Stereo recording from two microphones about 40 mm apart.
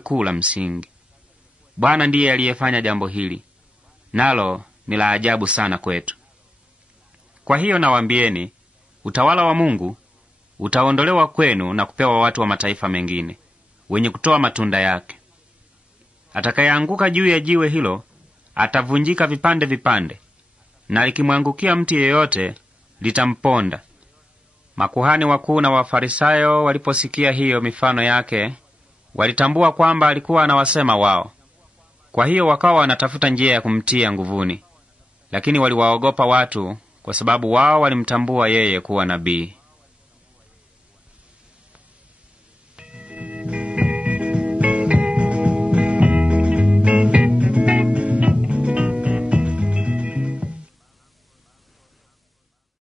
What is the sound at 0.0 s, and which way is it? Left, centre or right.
Speech, right.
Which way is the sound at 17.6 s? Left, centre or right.
Right.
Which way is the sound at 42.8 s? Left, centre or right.
Right.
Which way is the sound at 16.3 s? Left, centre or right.
Right.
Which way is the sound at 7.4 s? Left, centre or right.
Right.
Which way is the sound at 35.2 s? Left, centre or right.
Right.